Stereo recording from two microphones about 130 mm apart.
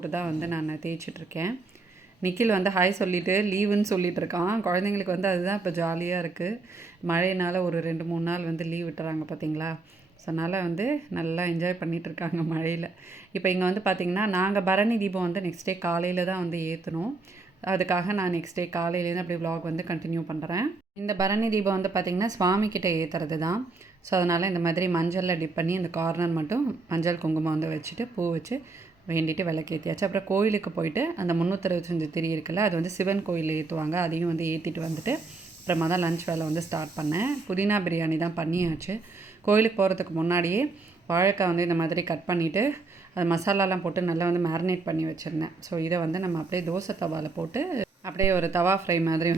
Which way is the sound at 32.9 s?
20° right (ahead or behind).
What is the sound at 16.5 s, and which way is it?
A woman's voice, 20° right (ahead or behind).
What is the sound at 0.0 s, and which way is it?
A woman's voice, 15° right (ahead or behind).